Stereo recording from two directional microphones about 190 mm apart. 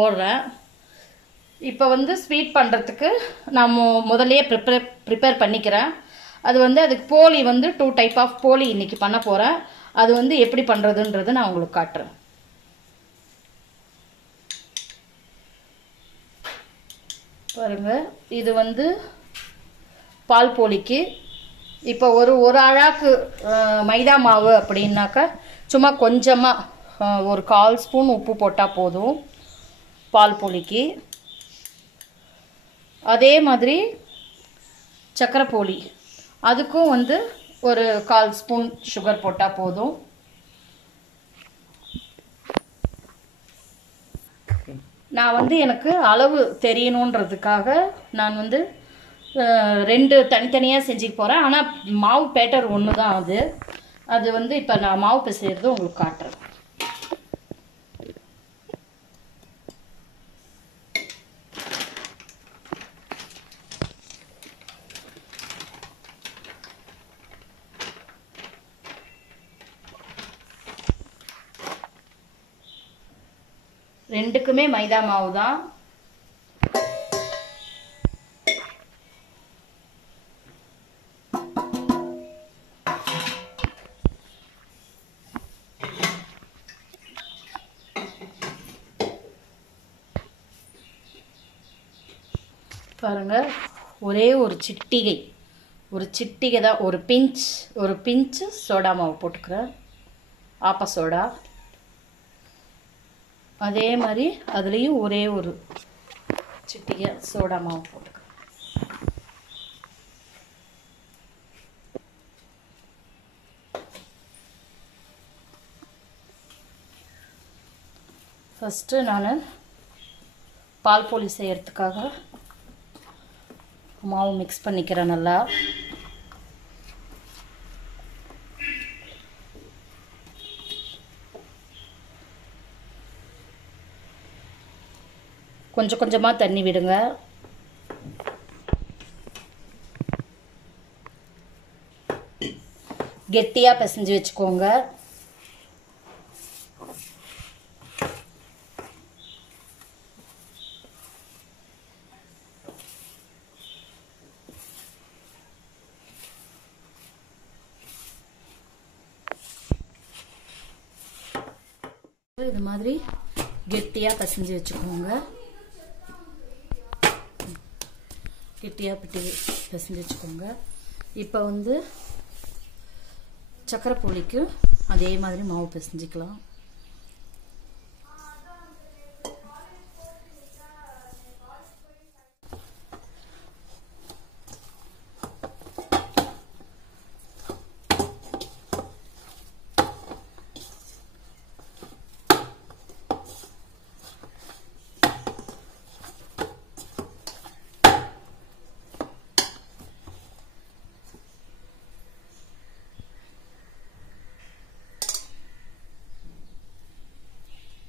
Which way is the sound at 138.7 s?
10° left (ahead or behind).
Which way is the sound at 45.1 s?
30° right (ahead or behind).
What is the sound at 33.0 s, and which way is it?
A woman's voice, 35° right (ahead or behind).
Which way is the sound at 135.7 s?
35° right (ahead or behind).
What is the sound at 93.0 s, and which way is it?
Speech, 35° right (ahead or behind).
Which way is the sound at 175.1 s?
80° right.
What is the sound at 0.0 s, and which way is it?
A woman's voice, 35° right (ahead or behind).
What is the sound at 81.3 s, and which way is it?
Music, 5° right (ahead or behind).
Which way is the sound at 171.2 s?
65° right (ahead or behind).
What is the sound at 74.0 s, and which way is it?
A woman's voice, 30° right (ahead or behind).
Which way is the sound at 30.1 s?
30° right (ahead or behind).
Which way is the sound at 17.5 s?
40° right (ahead or behind).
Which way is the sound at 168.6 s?
65° right (ahead or behind).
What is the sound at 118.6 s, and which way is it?
A woman's voice, 35° right (ahead or behind).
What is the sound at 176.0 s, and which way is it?
Speech, 90° right.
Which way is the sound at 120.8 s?
30° right (ahead or behind).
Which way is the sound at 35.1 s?
35° right (ahead or behind).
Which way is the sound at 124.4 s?
30° right (ahead or behind).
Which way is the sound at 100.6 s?
35° right (ahead or behind).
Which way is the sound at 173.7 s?
70° right (ahead or behind).